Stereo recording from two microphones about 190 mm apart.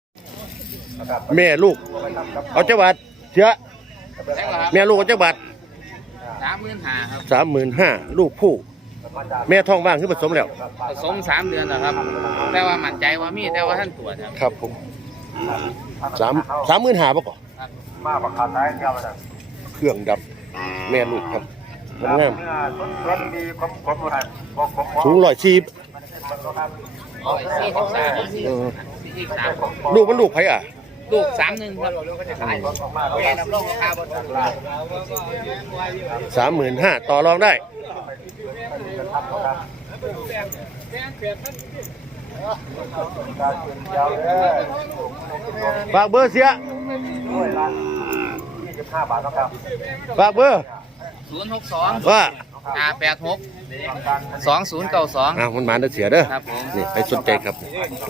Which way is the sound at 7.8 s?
10° right (ahead or behind).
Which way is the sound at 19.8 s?
5° right (ahead or behind).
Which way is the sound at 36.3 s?
Centre (ahead or behind).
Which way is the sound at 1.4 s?
5° right (ahead or behind).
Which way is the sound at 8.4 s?
25° right (ahead or behind).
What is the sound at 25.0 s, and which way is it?
Speech, 20° right (ahead or behind).